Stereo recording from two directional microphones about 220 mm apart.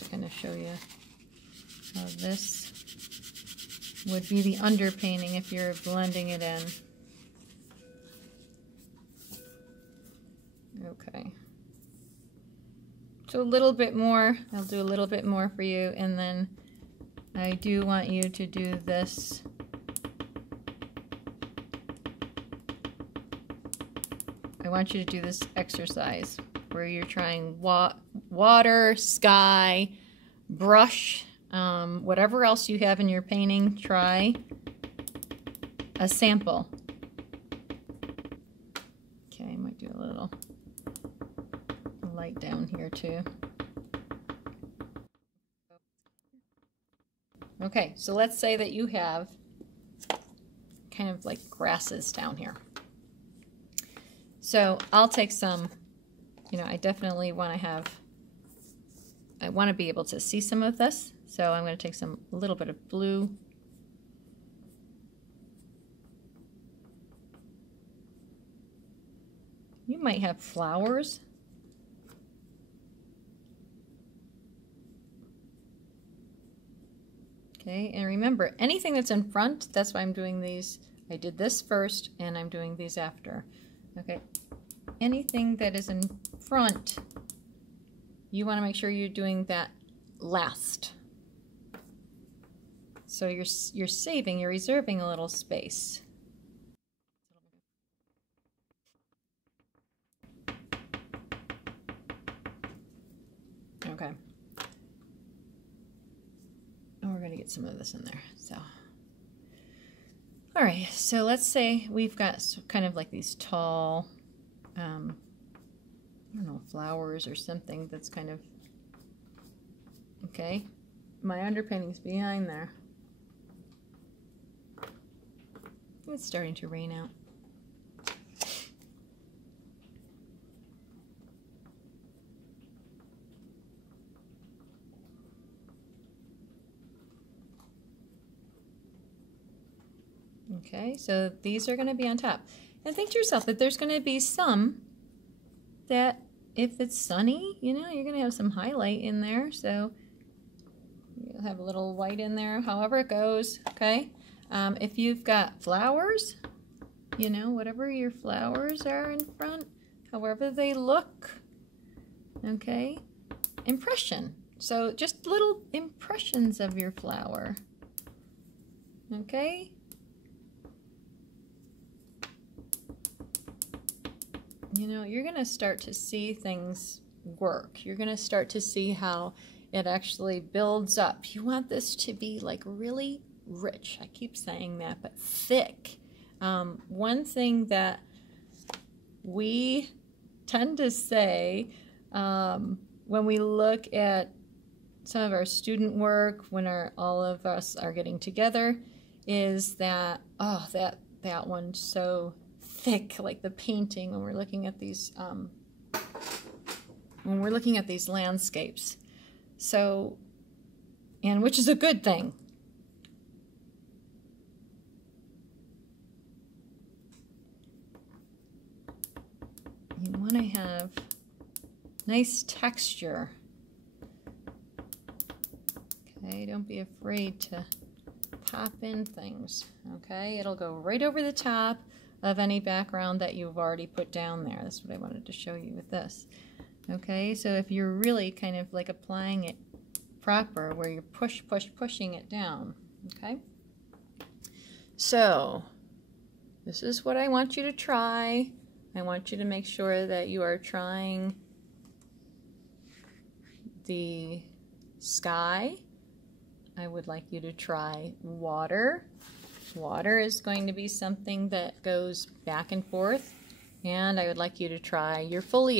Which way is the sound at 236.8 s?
40° right (ahead or behind).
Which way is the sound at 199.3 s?
25° right (ahead or behind).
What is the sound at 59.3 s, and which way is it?
Speech, 35° right (ahead or behind).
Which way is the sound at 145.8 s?
30° right (ahead or behind).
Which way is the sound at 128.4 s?
30° right (ahead or behind).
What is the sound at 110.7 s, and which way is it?
A woman's voice, 30° right (ahead or behind).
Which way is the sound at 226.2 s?
30° right (ahead or behind).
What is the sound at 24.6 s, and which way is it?
A woman's voice, 40° right (ahead or behind).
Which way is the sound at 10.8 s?
25° right (ahead or behind).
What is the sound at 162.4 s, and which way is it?
A woman's voice, 35° right (ahead or behind).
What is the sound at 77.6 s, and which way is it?
Speech, 35° right (ahead or behind).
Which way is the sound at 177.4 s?
20° right (ahead or behind).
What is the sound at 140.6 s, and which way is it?
Speech, 30° right (ahead or behind).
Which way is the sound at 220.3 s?
35° right (ahead or behind).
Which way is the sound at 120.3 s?
30° right (ahead or behind).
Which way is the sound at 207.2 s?
5° right (ahead or behind).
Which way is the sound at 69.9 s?
35° right (ahead or behind).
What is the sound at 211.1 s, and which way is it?
Speech, 30° right (ahead or behind).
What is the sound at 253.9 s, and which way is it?
A woman's voice, 15° right (ahead or behind).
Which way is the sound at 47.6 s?
35° right (ahead or behind).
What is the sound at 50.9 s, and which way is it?
A woman's voice, 30° right (ahead or behind).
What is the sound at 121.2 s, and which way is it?
Speech, 10° right (ahead or behind).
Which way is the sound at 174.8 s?
30° right (ahead or behind).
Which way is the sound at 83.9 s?
40° right (ahead or behind).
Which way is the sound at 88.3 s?
20° right (ahead or behind).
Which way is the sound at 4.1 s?
40° right (ahead or behind).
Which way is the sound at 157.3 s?
35° right (ahead or behind).